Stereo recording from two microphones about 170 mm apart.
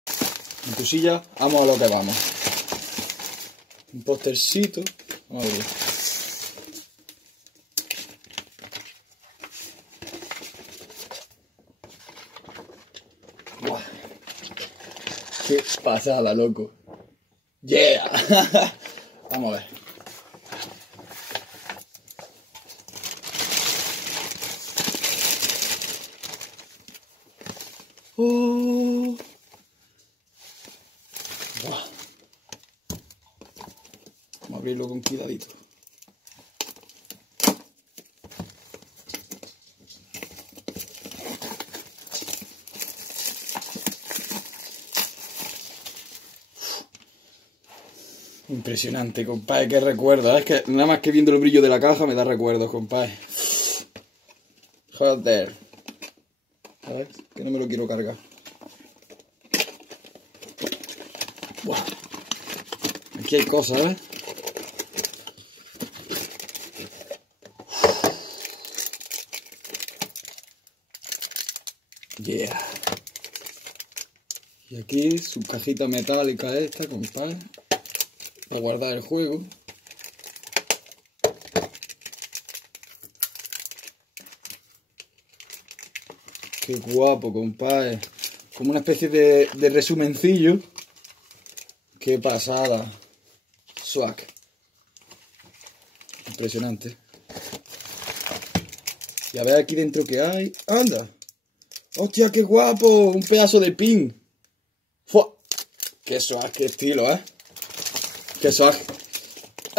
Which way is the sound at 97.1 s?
20° left (ahead or behind).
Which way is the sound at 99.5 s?
25° right (ahead or behind).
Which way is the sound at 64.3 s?
45° left (ahead or behind).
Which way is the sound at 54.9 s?
25° right (ahead or behind).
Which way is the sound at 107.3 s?
10° left (ahead or behind).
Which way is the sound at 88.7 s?
30° right (ahead or behind).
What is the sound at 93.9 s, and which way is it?
Speech, 55° left (ahead or behind).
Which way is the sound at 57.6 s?
20° right (ahead or behind).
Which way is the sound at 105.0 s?
30° right (ahead or behind).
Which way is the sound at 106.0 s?
25° right (ahead or behind).